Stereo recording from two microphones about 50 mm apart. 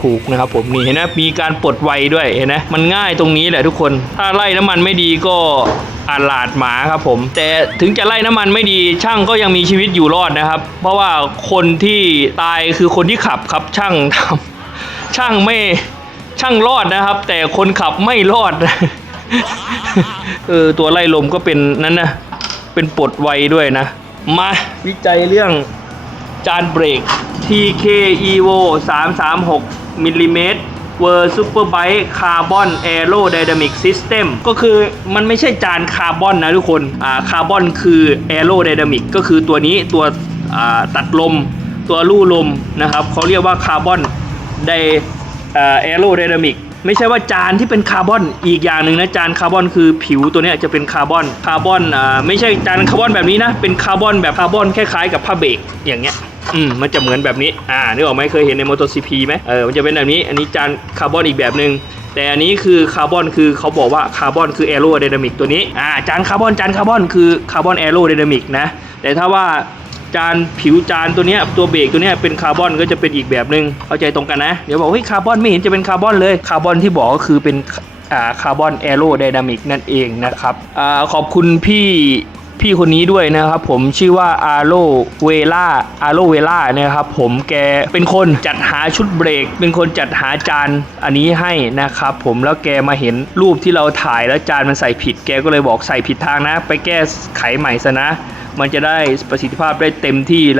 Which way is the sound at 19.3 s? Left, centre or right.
Centre.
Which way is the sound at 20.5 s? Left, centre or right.
Centre.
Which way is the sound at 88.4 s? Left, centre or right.
Centre.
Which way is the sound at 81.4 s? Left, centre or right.
Centre.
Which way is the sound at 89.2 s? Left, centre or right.
Left.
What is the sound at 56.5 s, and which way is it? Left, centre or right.
Speech, centre.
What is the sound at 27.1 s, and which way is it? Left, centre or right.
Speech, centre.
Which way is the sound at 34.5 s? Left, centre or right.
Left.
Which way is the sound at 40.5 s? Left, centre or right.
Centre.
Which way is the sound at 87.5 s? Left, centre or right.
Left.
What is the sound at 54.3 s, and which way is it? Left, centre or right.
Speech, centre.